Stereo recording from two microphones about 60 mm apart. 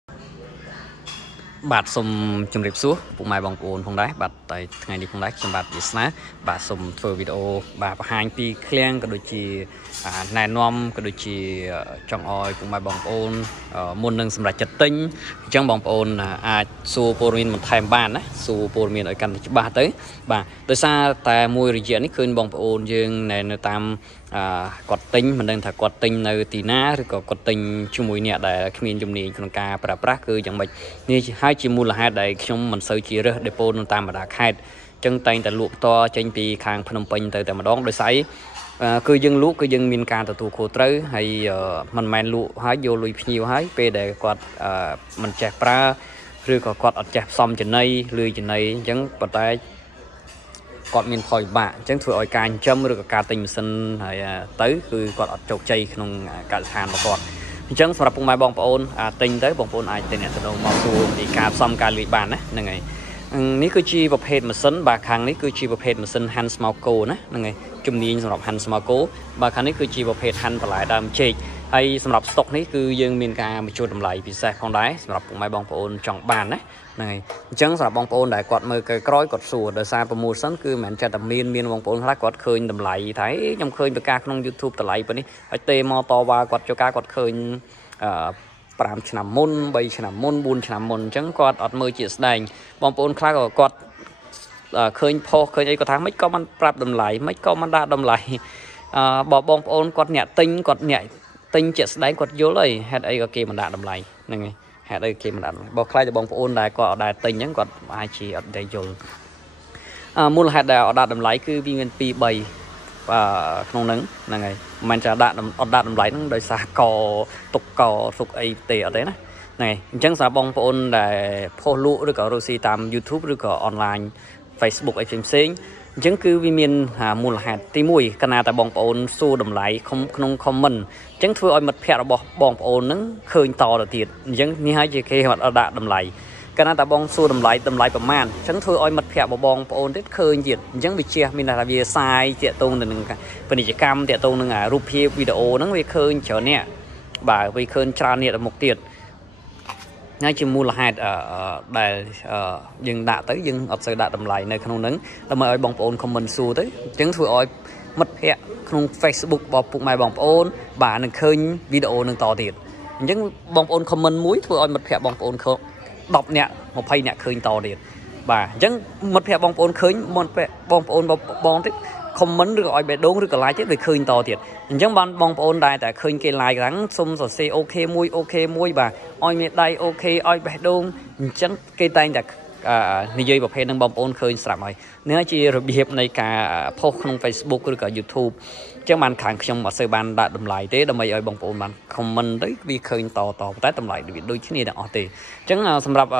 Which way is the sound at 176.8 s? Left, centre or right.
Left.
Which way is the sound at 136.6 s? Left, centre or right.
Left.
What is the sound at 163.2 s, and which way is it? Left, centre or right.
Speech, left.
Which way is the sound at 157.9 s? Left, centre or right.
Left.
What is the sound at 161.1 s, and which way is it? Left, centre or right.
Speech, left.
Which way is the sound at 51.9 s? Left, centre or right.
Left.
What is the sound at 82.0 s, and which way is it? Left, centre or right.
Speech, left.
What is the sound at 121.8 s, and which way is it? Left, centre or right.
Speech, left.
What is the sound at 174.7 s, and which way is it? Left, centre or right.
A man's voice, left.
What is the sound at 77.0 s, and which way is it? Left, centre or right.
A man's voice, left.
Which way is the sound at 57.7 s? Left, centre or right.
Left.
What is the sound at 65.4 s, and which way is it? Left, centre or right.
Speech, centre.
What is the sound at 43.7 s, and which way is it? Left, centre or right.
A man's voice, left.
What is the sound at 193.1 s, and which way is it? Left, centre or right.
A man's voice, left.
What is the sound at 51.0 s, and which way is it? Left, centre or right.
Speech, left.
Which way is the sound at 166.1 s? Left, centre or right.
Left.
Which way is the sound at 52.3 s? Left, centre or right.
Left.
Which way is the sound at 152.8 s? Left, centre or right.
Left.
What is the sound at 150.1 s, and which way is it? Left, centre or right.
Speech, left.